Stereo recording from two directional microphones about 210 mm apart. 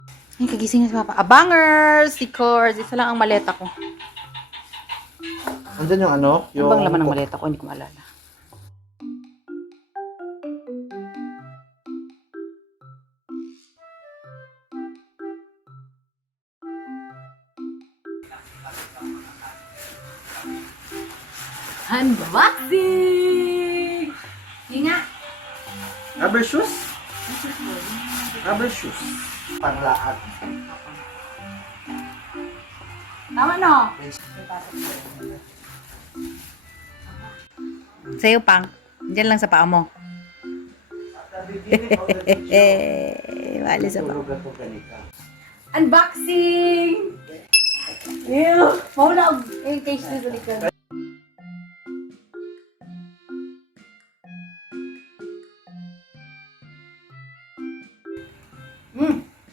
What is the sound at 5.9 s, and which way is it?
Speech, 25° right (ahead or behind).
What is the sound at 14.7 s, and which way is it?
Music, centre (ahead or behind).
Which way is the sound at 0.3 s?
Centre (ahead or behind).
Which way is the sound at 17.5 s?
Centre (ahead or behind).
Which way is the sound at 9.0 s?
Centre (ahead or behind).